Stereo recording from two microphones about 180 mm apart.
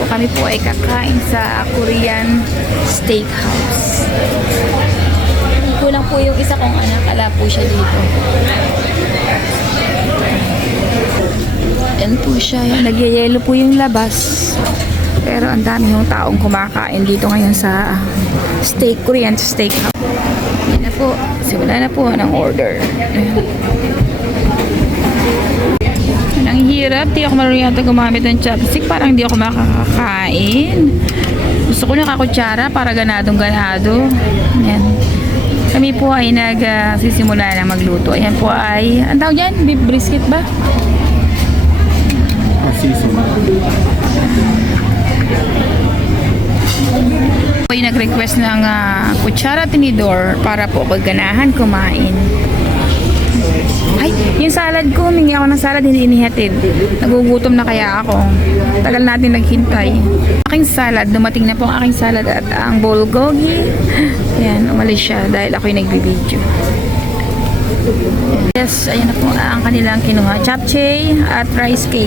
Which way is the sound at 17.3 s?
15° right (ahead or behind).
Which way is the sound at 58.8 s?
15° right (ahead or behind).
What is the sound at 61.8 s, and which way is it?
A woman's voice, 25° right (ahead or behind).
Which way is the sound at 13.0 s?
10° left (ahead or behind).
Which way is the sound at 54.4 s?
10° right (ahead or behind).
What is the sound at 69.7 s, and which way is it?
A woman's voice, 10° right (ahead or behind).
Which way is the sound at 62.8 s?
10° right (ahead or behind).